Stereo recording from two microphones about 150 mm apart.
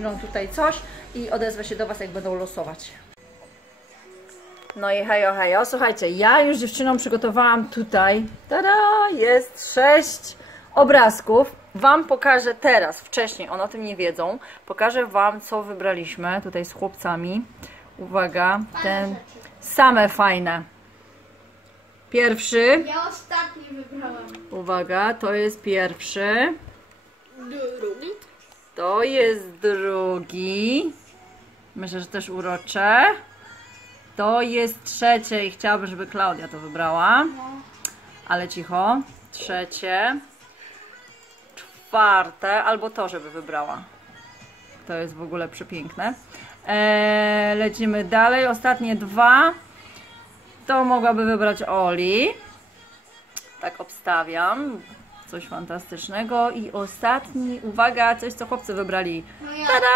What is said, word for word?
tutaj coś i odezwę się do Was, jak będą losować. No i hejo, hejo. Słuchajcie, ja już dziewczynom przygotowałam tutaj, tada, jest sześć obrazków. Wam pokażę teraz, wcześniej, one o tym nie wiedzą, pokażę Wam, co wybraliśmy tutaj z chłopcami. Uwaga, ten, same fajne. Pierwszy. Ja ostatni wybrałam. Uwaga, to jest pierwszy. Drugi. To jest drugi. Myślę, że też urocze. To jest trzecie i chciałabym, żeby Klaudia to wybrała. Ale cicho. Trzecie. Czwarte. Albo to, żeby wybrała. To jest w ogóle przepiękne. Eee, lecimy dalej. Ostatnie dwa. To mogłaby wybrać Oli. Tak obstawiam. Coś fantastycznego. I ostatni, uwaga, coś co chłopcy wybrali. Tada!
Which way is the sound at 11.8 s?
5° right (ahead or behind).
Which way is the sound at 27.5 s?
45° right (ahead or behind).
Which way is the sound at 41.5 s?
10° right (ahead or behind).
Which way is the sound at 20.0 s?
15° right (ahead or behind).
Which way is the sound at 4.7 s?
10° left (ahead or behind).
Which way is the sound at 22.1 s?
5° right (ahead or behind).